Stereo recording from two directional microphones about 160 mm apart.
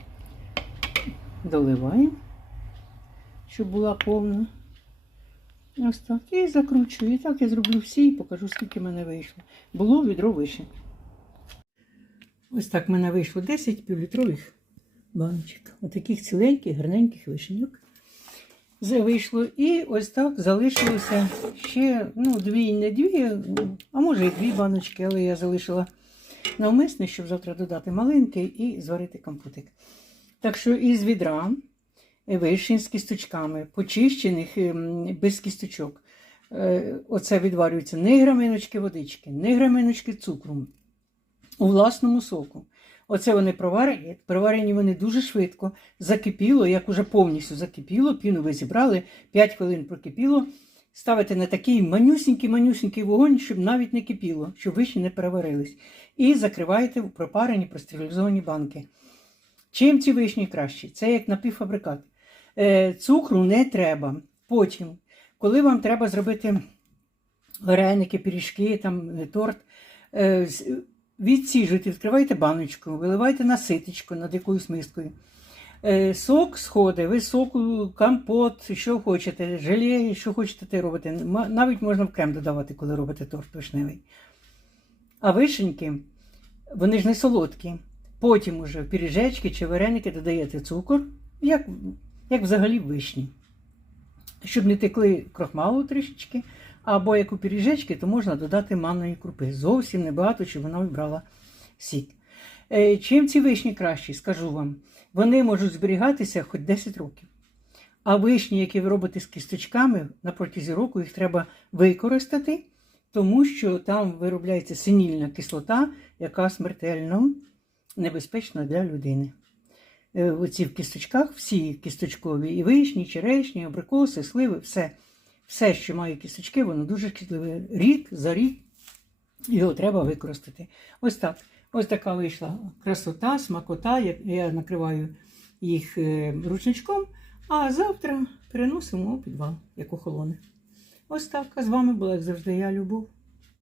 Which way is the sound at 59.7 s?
5° left (ahead or behind).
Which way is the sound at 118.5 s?
5° left (ahead or behind).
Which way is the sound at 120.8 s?
5° left (ahead or behind).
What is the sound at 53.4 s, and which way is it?
Speech, 5° left (ahead or behind).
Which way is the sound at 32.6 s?
30° left (ahead or behind).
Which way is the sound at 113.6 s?
25° left (ahead or behind).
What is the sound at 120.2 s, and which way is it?
Speech, 30° left (ahead or behind).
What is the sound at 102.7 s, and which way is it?
Speech, 5° left (ahead or behind).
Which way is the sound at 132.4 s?
15° left (ahead or behind).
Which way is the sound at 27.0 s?
35° left (ahead or behind).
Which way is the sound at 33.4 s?
5° left (ahead or behind).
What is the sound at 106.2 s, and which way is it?
Speech, centre (ahead or behind).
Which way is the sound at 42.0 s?
15° left (ahead or behind).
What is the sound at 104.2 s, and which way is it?
Speech, 15° left (ahead or behind).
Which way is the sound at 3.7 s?
25° left (ahead or behind).